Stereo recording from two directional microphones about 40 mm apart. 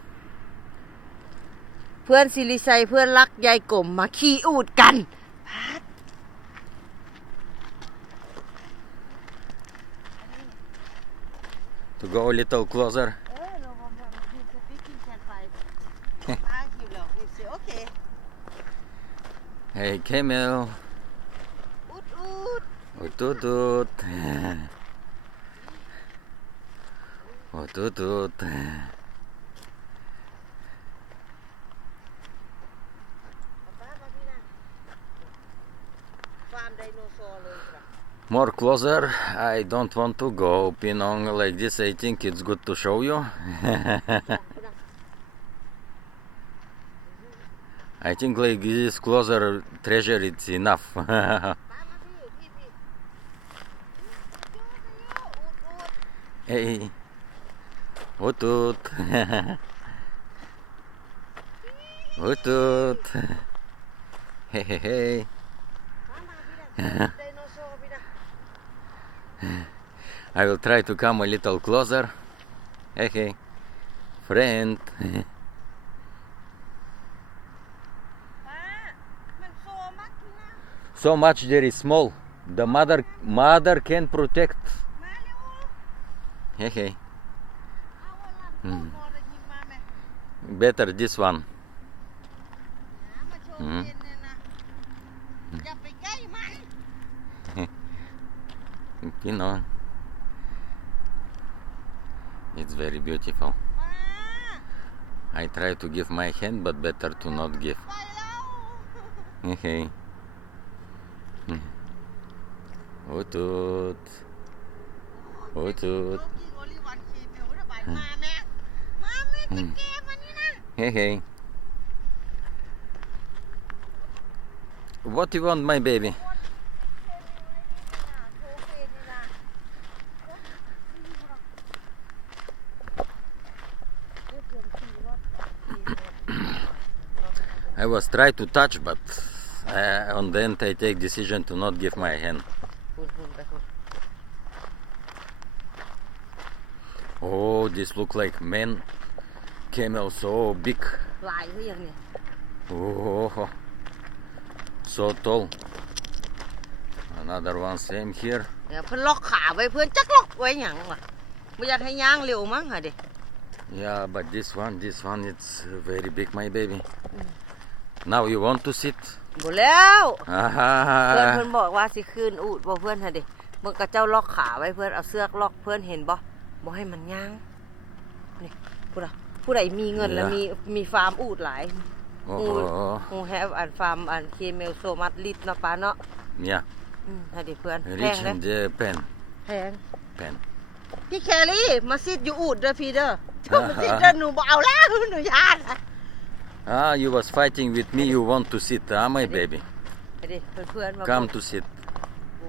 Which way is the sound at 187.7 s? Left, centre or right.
Right.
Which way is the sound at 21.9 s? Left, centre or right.
Centre.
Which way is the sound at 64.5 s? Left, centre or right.
Right.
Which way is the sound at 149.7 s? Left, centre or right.
Right.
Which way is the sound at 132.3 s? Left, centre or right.
Right.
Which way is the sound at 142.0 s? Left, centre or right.
Right.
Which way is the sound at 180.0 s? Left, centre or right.
Right.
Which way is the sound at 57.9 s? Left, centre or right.
Centre.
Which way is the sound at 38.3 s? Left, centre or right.
Right.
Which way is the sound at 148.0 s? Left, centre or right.
Right.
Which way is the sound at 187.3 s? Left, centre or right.
Right.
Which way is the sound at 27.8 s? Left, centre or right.
Right.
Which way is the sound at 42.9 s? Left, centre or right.
Right.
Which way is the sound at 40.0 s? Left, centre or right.
Right.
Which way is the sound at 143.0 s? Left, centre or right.
Right.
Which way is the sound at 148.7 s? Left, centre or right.
Right.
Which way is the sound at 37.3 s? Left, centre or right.
Right.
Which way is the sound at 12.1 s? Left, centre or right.
Right.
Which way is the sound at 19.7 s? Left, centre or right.
Right.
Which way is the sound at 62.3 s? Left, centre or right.
Right.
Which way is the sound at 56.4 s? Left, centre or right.
Right.